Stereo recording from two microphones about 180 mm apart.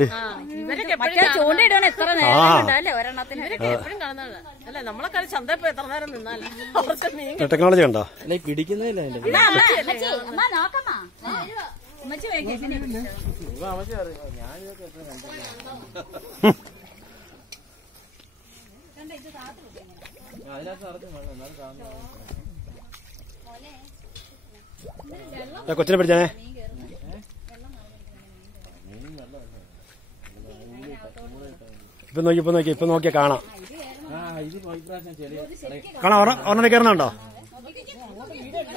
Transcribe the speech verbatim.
ചൂണ്ടയിടാൻ എത്ര നേരം ഉണ്ടല്ലേ ഒരെണ്ണത്തിന് എപ്പോഴും കാണുന്നതാണ് അല്ല നമ്മളൊക്കെ ചന്തപ്പോ എത്ര നേരം നിന്നാലും ടെക്നോളജി ഉണ്ടോ പിടിക്കുന്നില്ല കൊച്ചിനെ പിടിച്ചാനേ ഇപ്പൊ നോക്കി ഇപ്പൊ നോക്കി ഇപ്പൊ നോക്കിയാ കാണാം കാണാം ഒരെണ്ണം കയറുന്നുണ്ടോ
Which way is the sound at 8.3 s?
45° right (ahead or behind).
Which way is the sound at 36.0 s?
10° right (ahead or behind).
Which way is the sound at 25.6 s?
5° right (ahead or behind).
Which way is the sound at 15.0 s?
20° right (ahead or behind).